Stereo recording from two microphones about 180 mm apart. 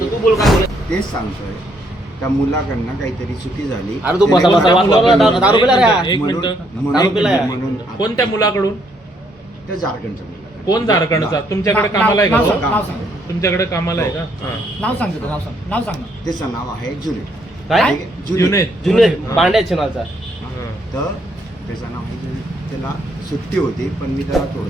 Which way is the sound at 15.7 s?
5° left (ahead or behind).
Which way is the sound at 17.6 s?
Centre (ahead or behind).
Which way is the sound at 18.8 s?
Centre (ahead or behind).